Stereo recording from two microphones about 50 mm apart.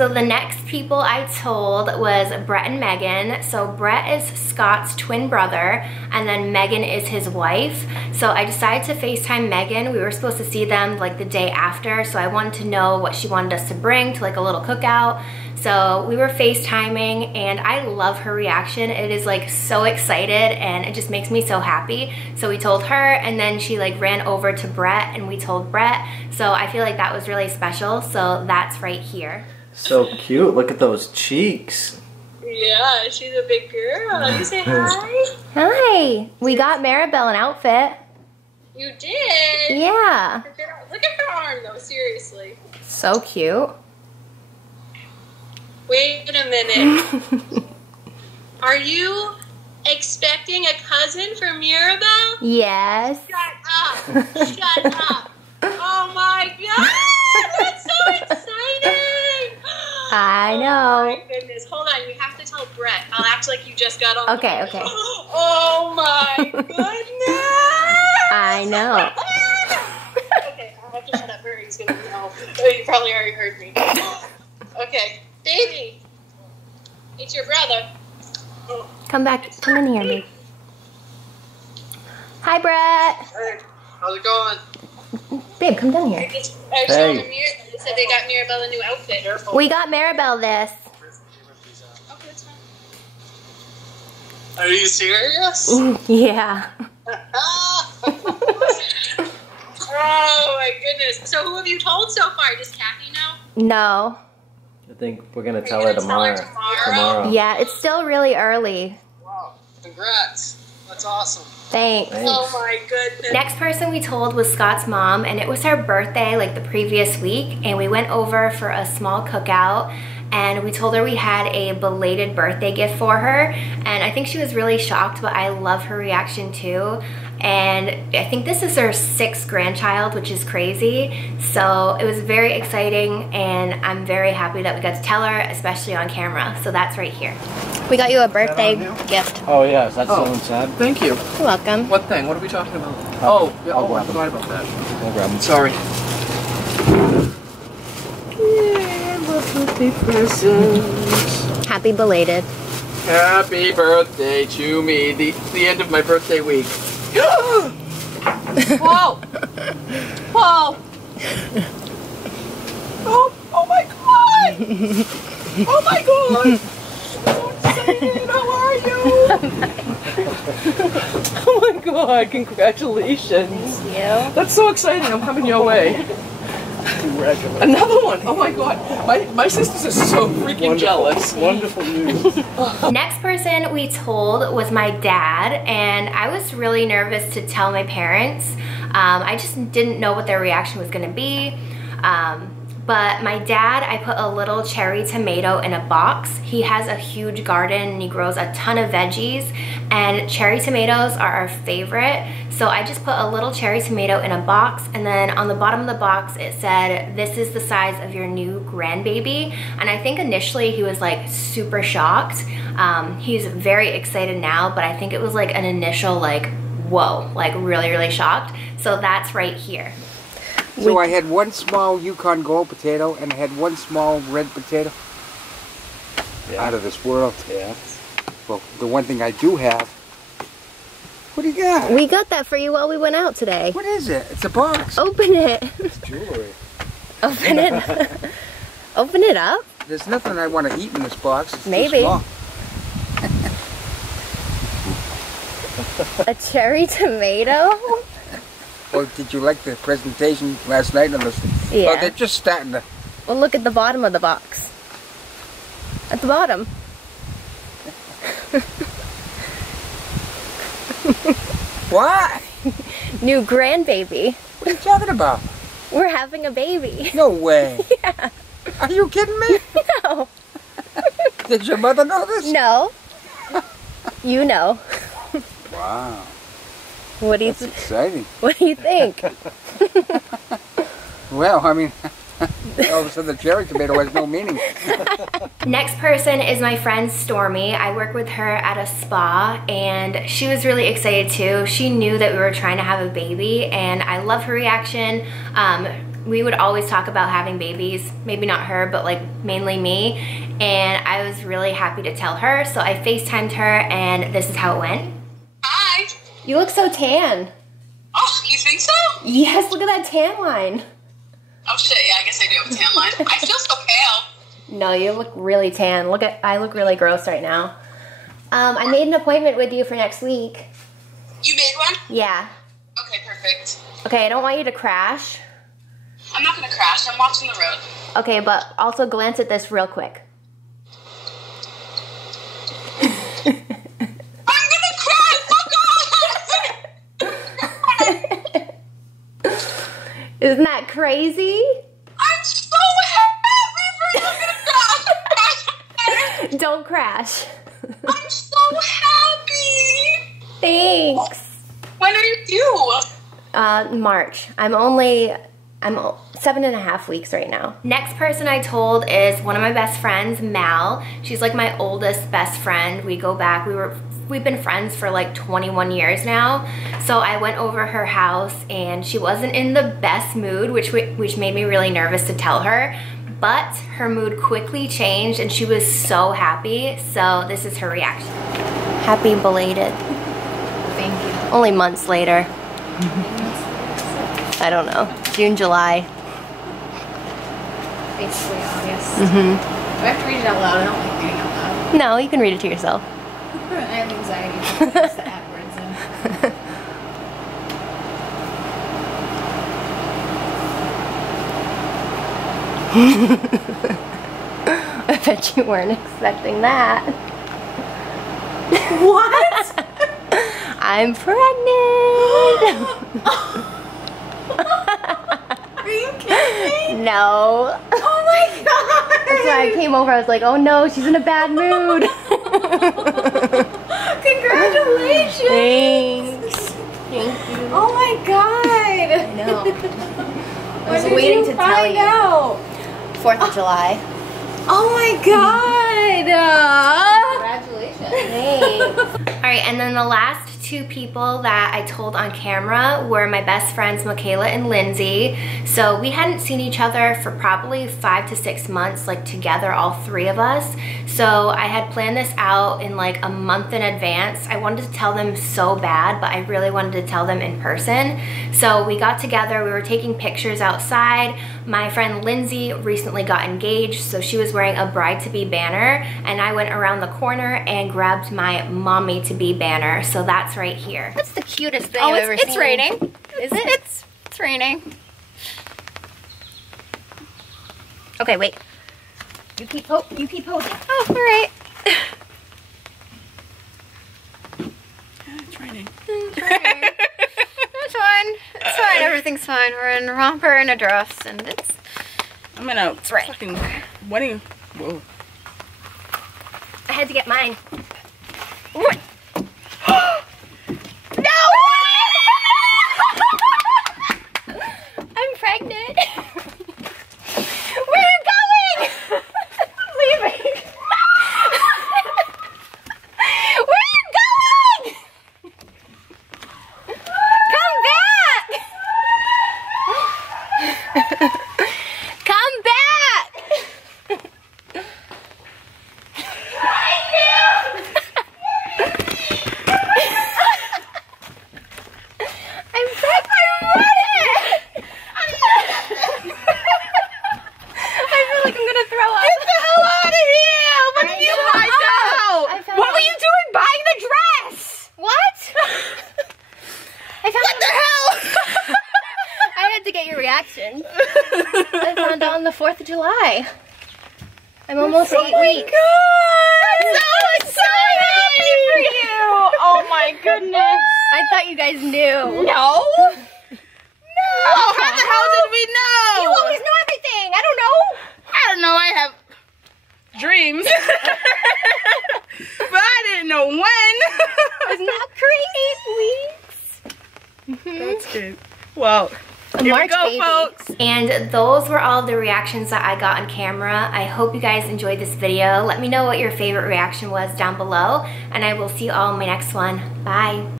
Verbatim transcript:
So the next people I told was Brett and Megan. So Brett is Scott's twin brother, and then Megan is his wife. So I decided to FaceTime Megan. We were supposed to see them like the day after, so I wanted to know what she wanted us to bring to like a little cookout. So we were FaceTiming, and I love her reaction. It is like so excited, and it just makes me so happy. So we told her, and then she like ran over to Brett, and we told Brett. So I feel like that was really special. So that's right here. So cute. Look at those cheeks. Yeah, she's a big girl. You say hi? Hi. We got Maribel an outfit. You did? Yeah. Look at her arm though, seriously. So cute. Wait a minute. Are you expecting a cousin for Maribel? Yes. Shut up. Shut up. Oh my god. That's so exciting. I know. Oh my goodness. Hold on. You have to tell Brett. I'll act like you just got on. Okay, okay. Oh my goodness. I know. Okay, I have to shut up. He's going to know. Oh, you probably already heard me. Okay. Baby. It's your brother. Come back. Come in here, baby. Hi, Brett. Hey. How's it going? Babe, come down here. I was showing them Mir they said they got Maribel a new outfit. Careful. We got Maribel this. Okay, that's fine. Are you serious? Yeah. Oh my goodness. So who have you told so far? Does Kathy know? No. I think we're going to tell her tomorrow. Tell her tomorrow. tomorrow. Yeah, it's still really early. Wow. Congrats. That's awesome. Thanks. Thanks. Oh my goodness. Next person we told was Scott's mom, and it was her birthday like the previous week, and we went over for a small cookout, and we told her we had a belated birthday gift for her, and I think she was really shocked, but I love her reaction too. And I think this is her sixth grandchild, which is crazy. So it was very exciting, and I'm very happy that we got to tell her, especially on camera. So that's right here. We got you a birthday gift. Oh yeah, is that oh, so sad? Thank you. You're welcome. What thing? What are we talking about? Oh, yeah, oh I forgot about that. I'll grab them. Sorry. Yeah, birthday presents. Happy belated. Happy birthday to me. The, the end of my birthday week. Whoa! Whoa! Oh, oh my god! Oh my god! How are you? Oh my god, congratulations. Thank you. That's so exciting, I'm coming your way. Congratulations. Another one! Oh my god, my, my sisters are so freaking wonderful, jealous. Wonderful news. Next person we told was my dad, and I was really nervous to tell my parents. Um, I just didn't know what their reaction was gonna be. Um, But my dad, I put a little cherry tomato in a box. He has a huge garden and he grows a ton of veggies, and cherry tomatoes are our favorite. So I just put a little cherry tomato in a box, and then on the bottom of the box it said, "This is the size of your new grandbaby." And I think initially he was like super shocked. Um, he's very excited now, but I think it was like an initial like, whoa, like really, really shocked. So that's right here. So I had one small Yukon Gold potato and I had one small red potato. Yeah. Out of this world. Yeah. Well, the one thing I do have. What do you got? We got that for you while we went out today. What is it? It's a box. Open it. It's jewelry. Open it. Open it up. There's nothing I want to eat in this box. It's maybe. A cherry tomato? Well, did you like the presentation last night on this? Yeah. Oh, they're just starting to... Well, look at the bottom of the box. At the bottom. What? New grandbaby. What are you talking about? We're having a baby. No way. Yeah. Are you kidding me? No. Did your mother know this? No. You know. Wow. What do you think? That's exciting. What do you think? Well, I mean, all of a sudden the cherry tomato has no meaning. Next person is my friend Stormy. I work with her at a spa, and she was really excited too. She knew that we were trying to have a baby, and I love her reaction. Um, we would always talk about having babies, maybe not her, but like mainly me, and I was really happy to tell her, so I FaceTimed her, and this is how it went. Hi! You look so tan. Oh, you think so? Yes, look at that tan line. Oh shit, yeah, I guess I do have a tan line. I feel so pale. No, you look really tan. Look at, I look really gross right now. Um, I made an appointment with you for next week. You made one? Yeah. Okay, perfect. Okay, I don't want you to crash. I'm not gonna crash, I'm watching the road. Okay, but also glance at this real quick. Isn't that crazy? I'm so happy for you to crash. Don't crash. I'm so happy. Thanks. When are you due? Uh, March. I'm only, I'm seven and a half weeks right now. Next person I told is one of my best friends, Mal. She's like my oldest best friend. We go back, we were We've been friends for like twenty-one years now. So I went over her house and she wasn't in the best mood, which which made me really nervous to tell her. But her mood quickly changed and she was so happy. So this is her reaction. Happy belated. Thank you. Only months later. I don't know. June, July. Basically August. Mm-hmm. Do I have to read it out loud? I don't like reading out loud. No, you can read it to yourself. I have anxiety to the ad words in. I bet you weren't expecting that. What? I'm pregnant. Are you kidding me? No. Oh my god. That's why I came over. I was like, oh no, she's in a bad mood. Congratulations! Thanks. Thank you. Oh my god! I know. I was waiting to tell you. Out? Fourth of July. Oh my god! Uh, Congratulations. Thanks. Alright, and then the last two people that I told on camera were my best friends, Michaela and Lindsay. So we hadn't seen each other for probably five to six months, like together, all three of us. So I had planned this out in like a month in advance. I wanted to tell them so bad, but I really wanted to tell them in person. So we got together, we were taking pictures outside. My friend Lindsay recently got engaged, so she was wearing a bride-to-be banner, and I went around the corner and grabbed my mommy-to-be banner. So that's right here. That's the cutest thing oh, I've ever it's seen. It's raining. Is it? It's, it's raining. Okay, wait. You keep po you keep posing. Oh, all right. It's raining. It's raining. It's fine. It's fine. Everything's fine. We're in a romper and a dress, and it's. I'm in a it's right. fucking wedding. Whoa. I had to get mine. What? No! I'm pregnant. Where are you going? Leaving. Where are you going? Come back. Come back. I'm pregnant. I feel like I'm gonna throw up. Get the hell out of here! What did you buy now? What were you doing buying the dress? What? I found what the hell? I had to get your reaction. I found out on the fourth of July. I'm almost oh eight my weeks. God. I'm so excited for you! Oh my goodness! I thought you guys knew. No. No! How the hell did we know? You always know everything! I don't know! I don't know, I have dreams. But I didn't know when. Isn't that crazy? Eight weeks. Mm-hmm. That's good. Well, here March we go, baby. Folks. And those were all the reactions that I got on camera. I hope you guys enjoyed this video. Let me know what your favorite reaction was down below. And I will see you all in my next one. Bye.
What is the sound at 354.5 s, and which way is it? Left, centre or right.
A woman's voice, right.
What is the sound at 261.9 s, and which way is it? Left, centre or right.
Speech, centre.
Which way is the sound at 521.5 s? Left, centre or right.
Centre.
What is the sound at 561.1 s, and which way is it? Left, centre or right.
Speech, right.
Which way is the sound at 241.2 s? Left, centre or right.
Centre.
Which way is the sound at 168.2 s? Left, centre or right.
Left.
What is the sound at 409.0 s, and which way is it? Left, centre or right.
Speech, centre.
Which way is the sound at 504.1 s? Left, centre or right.
Centre.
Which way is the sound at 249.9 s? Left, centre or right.
Centre.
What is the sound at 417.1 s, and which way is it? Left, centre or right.
Speech, centre.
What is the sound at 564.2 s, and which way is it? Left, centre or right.
A child's voice, centre.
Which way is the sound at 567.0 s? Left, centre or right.
Right.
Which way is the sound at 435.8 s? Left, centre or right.
Left.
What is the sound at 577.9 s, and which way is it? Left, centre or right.
Speech, left.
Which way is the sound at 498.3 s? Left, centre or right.
Centre.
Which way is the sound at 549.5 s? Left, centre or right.
Right.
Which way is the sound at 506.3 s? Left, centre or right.
Left.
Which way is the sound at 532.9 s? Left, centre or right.
Left.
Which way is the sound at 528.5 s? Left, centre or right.
Left.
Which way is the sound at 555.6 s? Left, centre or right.
Left.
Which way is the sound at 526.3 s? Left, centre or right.
Left.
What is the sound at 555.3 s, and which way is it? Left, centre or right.
A child's voice, left.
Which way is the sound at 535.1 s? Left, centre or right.
Left.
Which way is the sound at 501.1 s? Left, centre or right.
Left.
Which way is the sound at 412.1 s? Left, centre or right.
Centre.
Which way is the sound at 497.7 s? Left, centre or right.
Right.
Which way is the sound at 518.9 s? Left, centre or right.
Left.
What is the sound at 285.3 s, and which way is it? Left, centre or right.
A woman's voice, centre.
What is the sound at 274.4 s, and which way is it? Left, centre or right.
Speech, right.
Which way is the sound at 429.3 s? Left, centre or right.
Centre.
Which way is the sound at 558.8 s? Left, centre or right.
Centre.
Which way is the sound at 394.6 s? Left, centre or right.
Centre.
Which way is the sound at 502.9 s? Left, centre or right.
Centre.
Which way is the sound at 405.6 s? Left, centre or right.
Centre.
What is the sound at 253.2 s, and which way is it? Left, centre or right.
Speech, right.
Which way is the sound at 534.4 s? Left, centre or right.
Centre.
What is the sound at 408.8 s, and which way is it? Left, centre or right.
Chuckle, centre.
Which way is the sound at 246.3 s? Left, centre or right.
Right.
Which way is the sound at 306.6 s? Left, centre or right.
Left.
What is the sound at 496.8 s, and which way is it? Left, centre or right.
Speech, right.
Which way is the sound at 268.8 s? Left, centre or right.
Centre.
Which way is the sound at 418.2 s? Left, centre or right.
Centre.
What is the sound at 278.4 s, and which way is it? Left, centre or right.
Speech, right.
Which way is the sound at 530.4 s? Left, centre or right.
Left.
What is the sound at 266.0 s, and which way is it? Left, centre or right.
Speech, right.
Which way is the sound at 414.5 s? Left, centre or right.
Right.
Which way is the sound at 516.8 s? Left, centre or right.
Left.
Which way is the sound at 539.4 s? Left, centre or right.
Left.